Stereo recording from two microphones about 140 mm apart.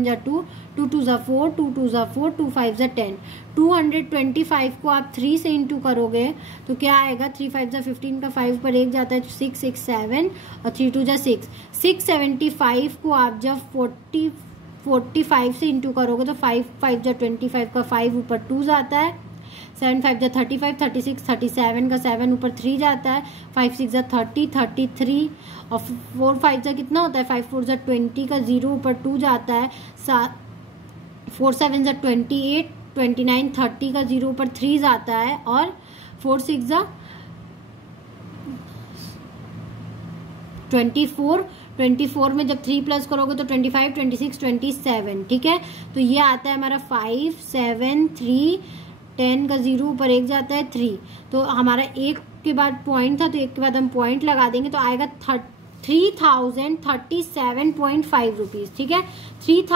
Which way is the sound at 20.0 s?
50° right (ahead or behind).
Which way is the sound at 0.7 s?
55° right (ahead or behind).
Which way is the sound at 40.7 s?
45° right (ahead or behind).